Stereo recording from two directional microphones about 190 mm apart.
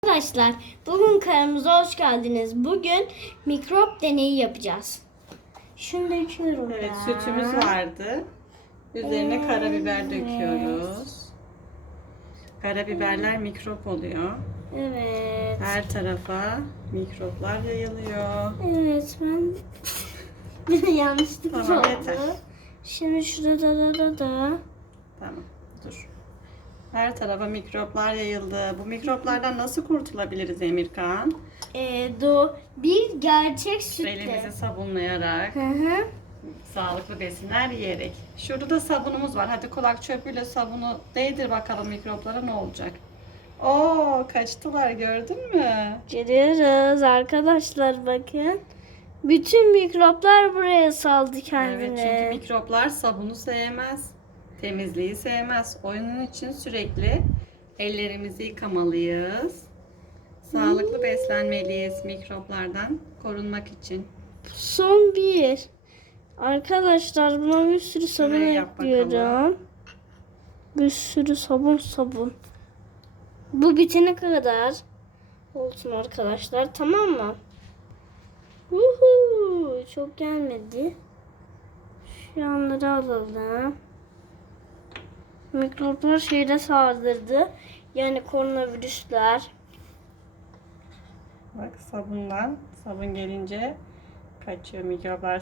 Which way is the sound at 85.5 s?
50° right (ahead or behind).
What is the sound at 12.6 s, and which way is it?
A woman's voice, 50° right (ahead or behind).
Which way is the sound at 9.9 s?
50° right (ahead or behind).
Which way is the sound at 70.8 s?
40° right (ahead or behind).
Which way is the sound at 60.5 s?
55° right (ahead or behind).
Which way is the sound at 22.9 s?
45° right (ahead or behind).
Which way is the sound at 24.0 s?
45° right (ahead or behind).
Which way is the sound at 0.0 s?
40° right (ahead or behind).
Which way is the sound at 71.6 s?
45° right (ahead or behind).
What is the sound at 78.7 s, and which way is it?
A woman's voice, 40° right (ahead or behind).